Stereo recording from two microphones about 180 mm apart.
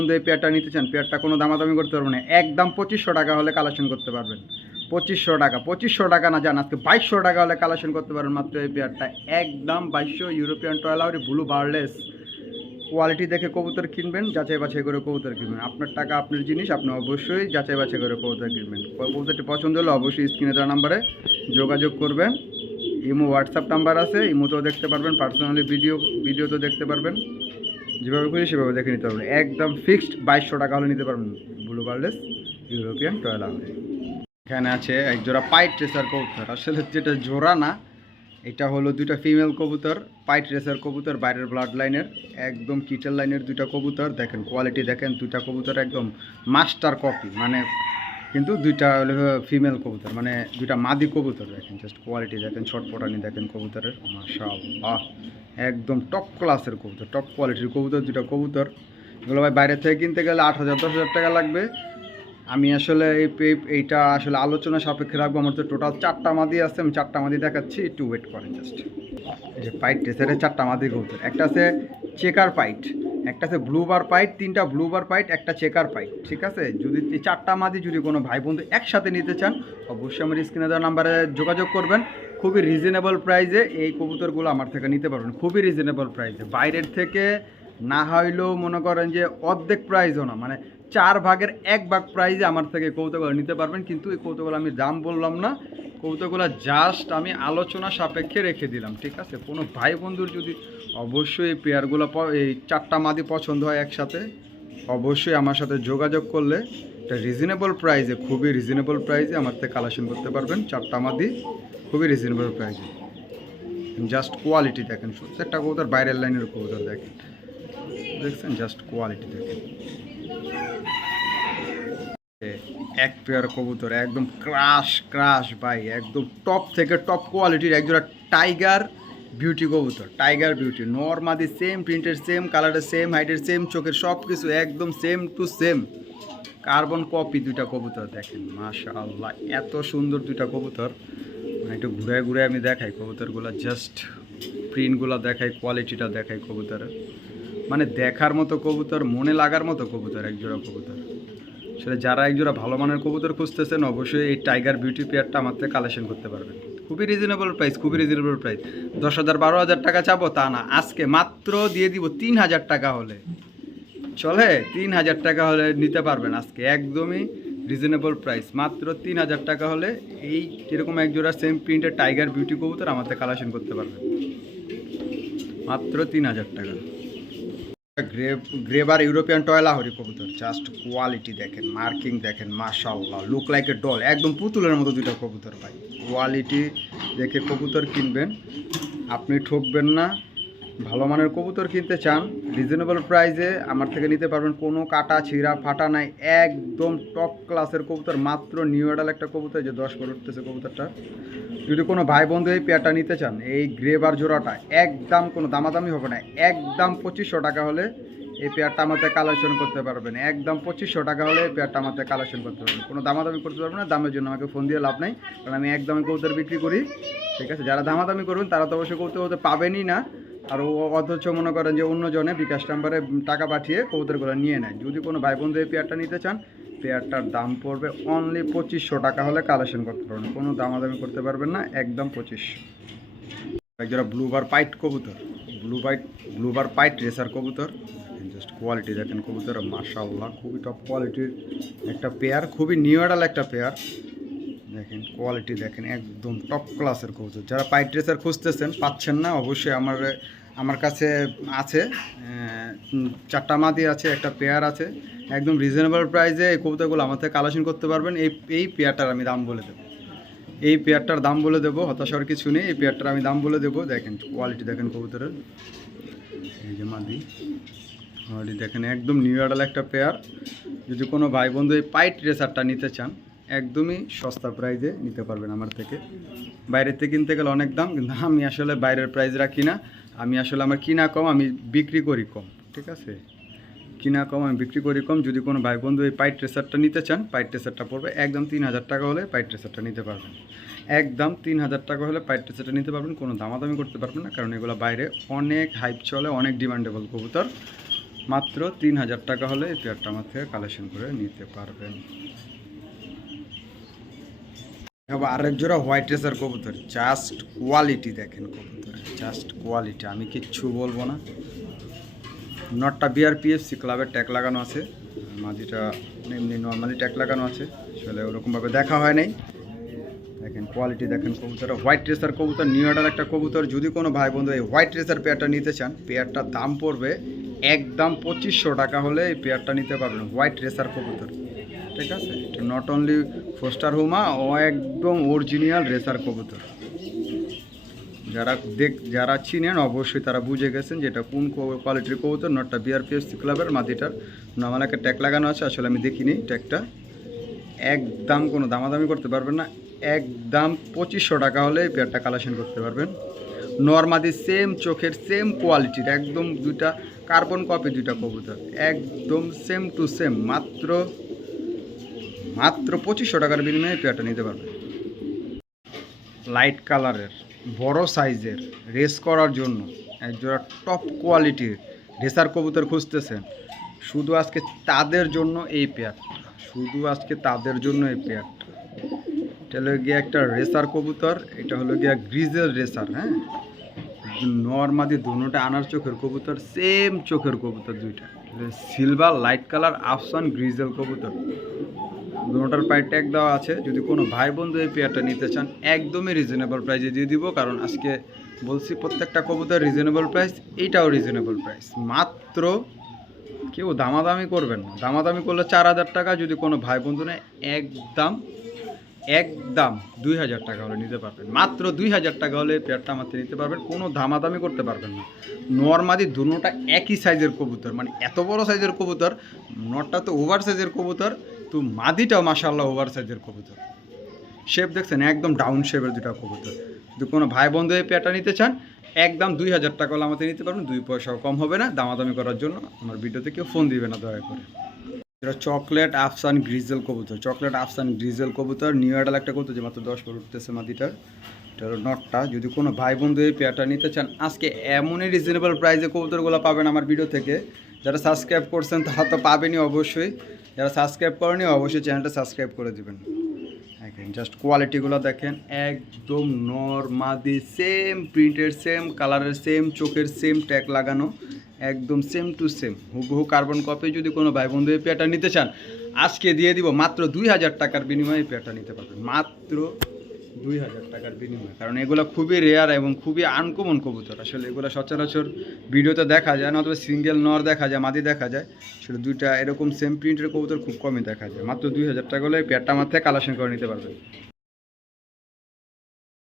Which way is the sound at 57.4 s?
Centre (ahead or behind).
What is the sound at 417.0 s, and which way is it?
A man's voice, centre (ahead or behind).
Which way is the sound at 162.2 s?
5° right (ahead or behind).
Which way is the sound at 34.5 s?
Centre (ahead or behind).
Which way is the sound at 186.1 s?
5° right (ahead or behind).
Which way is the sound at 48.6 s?
5° right (ahead or behind).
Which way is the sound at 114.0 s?
Centre (ahead or behind).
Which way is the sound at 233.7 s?
Centre (ahead or behind).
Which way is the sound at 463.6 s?
5° left (ahead or behind).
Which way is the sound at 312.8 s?
Centre (ahead or behind).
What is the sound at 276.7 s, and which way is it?
A man's voice, centre (ahead or behind).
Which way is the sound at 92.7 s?
10° right (ahead or behind).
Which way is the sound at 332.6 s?
Centre (ahead or behind).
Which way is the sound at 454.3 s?
Centre (ahead or behind).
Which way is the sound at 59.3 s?
Centre (ahead or behind).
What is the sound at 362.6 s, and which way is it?
A man's voice, 10° right (ahead or behind).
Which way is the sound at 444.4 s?
Centre (ahead or behind).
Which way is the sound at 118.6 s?
Centre (ahead or behind).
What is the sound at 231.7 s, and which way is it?
Speech, 5° right (ahead or behind).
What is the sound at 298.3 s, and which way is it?
Speech, 10° right (ahead or behind).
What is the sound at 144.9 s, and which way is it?
Speech, 5° right (ahead or behind).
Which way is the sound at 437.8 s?
Centre (ahead or behind).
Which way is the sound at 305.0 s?
Centre (ahead or behind).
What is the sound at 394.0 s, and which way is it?
A man's voice, centre (ahead or behind).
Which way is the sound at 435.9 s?
5° left (ahead or behind).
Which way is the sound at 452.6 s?
15° left (ahead or behind).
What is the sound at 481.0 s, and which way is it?
Speech, 10° left (ahead or behind).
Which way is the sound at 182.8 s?
10° left (ahead or behind).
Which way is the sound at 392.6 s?
Centre (ahead or behind).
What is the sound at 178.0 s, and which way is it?
A man's voice, centre (ahead or behind).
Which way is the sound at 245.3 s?
Centre (ahead or behind).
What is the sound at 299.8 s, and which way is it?
Speech, 5° left (ahead or behind).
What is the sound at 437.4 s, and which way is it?
Speech, 15° left (ahead or behind).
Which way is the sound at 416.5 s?
10° left (ahead or behind).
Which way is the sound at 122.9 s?
Centre (ahead or behind).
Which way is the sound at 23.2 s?
10° right (ahead or behind).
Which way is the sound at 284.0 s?
5° right (ahead or behind).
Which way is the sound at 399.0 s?
Centre (ahead or behind).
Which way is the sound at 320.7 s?
5° left (ahead or behind).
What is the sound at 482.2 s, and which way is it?
A man's voice, 10° right (ahead or behind).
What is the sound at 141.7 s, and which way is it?
A man's voice, centre (ahead or behind).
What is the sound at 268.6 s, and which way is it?
A man's voice, 5° right (ahead or behind).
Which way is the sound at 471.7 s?
10° left (ahead or behind).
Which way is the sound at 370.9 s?
5° right (ahead or behind).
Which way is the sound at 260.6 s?
5° right (ahead or behind).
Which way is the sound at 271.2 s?
5° right (ahead or behind).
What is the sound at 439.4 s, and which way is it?
Speech, 25° left (ahead or behind).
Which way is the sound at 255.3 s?
Centre (ahead or behind).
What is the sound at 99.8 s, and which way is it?
A man's voice, 10° right (ahead or behind).